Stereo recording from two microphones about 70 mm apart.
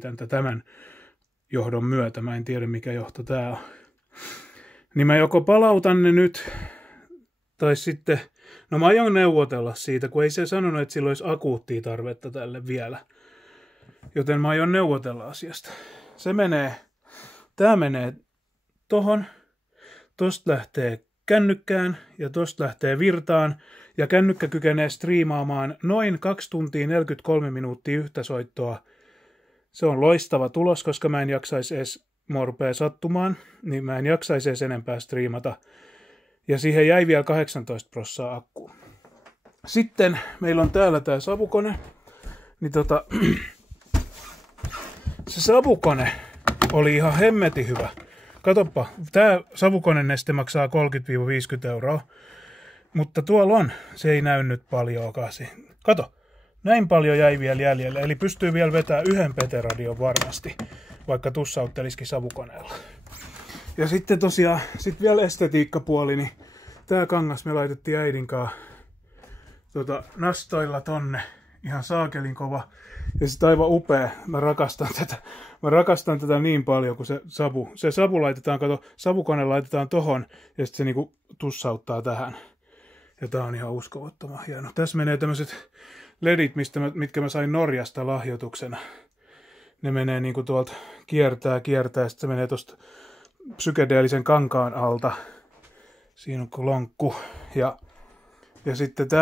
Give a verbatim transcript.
tämän johdon myötä. Mä en tiedä, mikä johto tää on. Niin mä joko palautan ne nyt, tai sitten, no mä aion neuvotella siitä, kun ei se sanonut, että sillä olisi akuuttia tarvetta tälle vielä. Joten mä aion neuvotella asiasta. Se menee, tää menee tohon, tosta lähtee kännykkään ja tosta lähtee virtaan. Ja kännykkä kykenee striimaamaan noin kaksi tuntia neljäkymmentäkolme minuuttia yhtä soittoa. Se on loistava tulos, koska mä en jaksaisi edes, mua rupeaa sattumaan, niin mä en jaksaisi edes enempää striimata. Ja siihen jäi vielä kahdeksantoista prosenttia akkua. Sitten meillä on täällä tää savukone. Niin tota, se savukone oli ihan hemmetin hyvä. Katoppa, tää savukoneneste maksaa kolmekymmentä viisikymmentä euroa. Mutta tuolla on, se ei näy nyt paljoakaan. Kato, näin paljon jäi vielä jäljellä, eli pystyy vielä vetämään yhden peteradion varmasti, vaikka tussauttelisikin savukoneella. Ja sitten tosiaan, sit vielä estetiikkapuoli, niin tää kangas me laitettiin äidinkaan tota, nastoilla tonne, ihan saakelin kova. Ja sit aivan upea, mä rakastan tätä, mä rakastan tätä niin paljon, kun se savu, se savu laitetaan, kato, savukone laitetaan tohon, ja sit se niinku tussauttaa tähän. Ja tää on ihan uskomattoman hieno. Tässä menee tämmöiset ledit, mistä mä, mitkä mä sain Norjasta lahjoituksena. Ne menee niinku tuolta kiertää, kiertää, ja sitten se menee tosta psykedeellisen kankaan alta. Siinä on lonkku. Ja, ja sitten tää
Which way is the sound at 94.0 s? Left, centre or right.
Centre.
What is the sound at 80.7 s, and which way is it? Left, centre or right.
Speech, left.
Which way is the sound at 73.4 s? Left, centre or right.
Left.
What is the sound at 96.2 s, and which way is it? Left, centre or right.
Speech, centre.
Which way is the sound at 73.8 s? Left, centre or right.
Left.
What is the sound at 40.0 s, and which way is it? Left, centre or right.
Speech, centre.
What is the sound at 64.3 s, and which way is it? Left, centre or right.
Speech, left.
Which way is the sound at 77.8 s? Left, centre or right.
Centre.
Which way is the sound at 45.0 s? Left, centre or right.
Centre.